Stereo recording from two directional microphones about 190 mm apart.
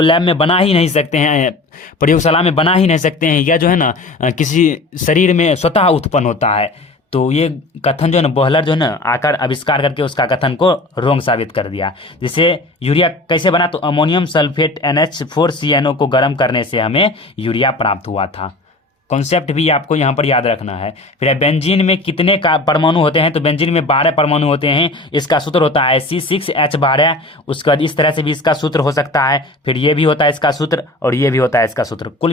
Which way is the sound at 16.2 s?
25° left (ahead or behind).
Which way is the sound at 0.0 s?
25° left (ahead or behind).